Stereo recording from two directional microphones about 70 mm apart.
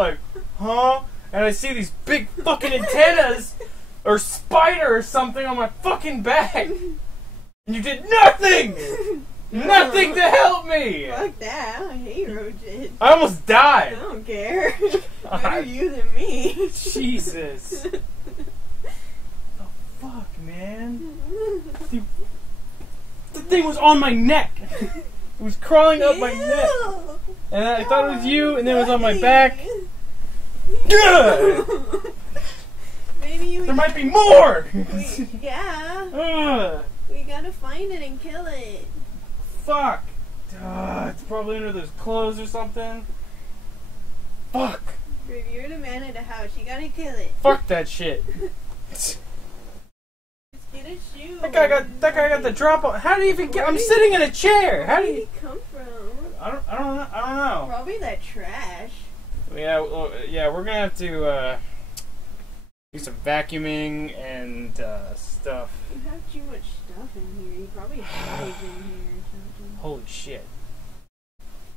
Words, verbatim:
like, huh? And I see these big fucking antennas or spider or something on my fucking back. And you did nothing! Nothing to help me! Fuck that, I hate roaches. I almost died. I don't care. Better you than me. Jesus. What the fuck, man? Dude, the thing was on my neck. It was crawling up my neck. And I thought it was you, and then it was on my back. Good! Maybe you there might be more! We, yeah. Uh. We gotta find it and kill it. Fuck. Uh, it's probably under those clothes or something. Fuck. If you're the man of the house, you gotta kill it. Fuck that shit. Just get a shoe. That guy got that guy got the drop on. How did he even get? I'm sitting in a chair. How did he come from? I don't I don't know. I don't know. Probably that trash. Yeah, well, yeah, we're gonna have to uh, do some vacuuming and uh, stuff. You have too much stuff in here. You probably have in here or something. Holy shit!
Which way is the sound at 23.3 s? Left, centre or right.
Right.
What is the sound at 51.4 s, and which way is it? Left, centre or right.
Speech, centre.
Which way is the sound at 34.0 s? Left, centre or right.
Centre.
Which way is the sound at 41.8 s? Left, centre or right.
Right.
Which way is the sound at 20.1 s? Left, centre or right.
Centre.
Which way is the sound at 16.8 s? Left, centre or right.
Right.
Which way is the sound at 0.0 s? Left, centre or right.
Centre.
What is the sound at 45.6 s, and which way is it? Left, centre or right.
A woman's voice, centre.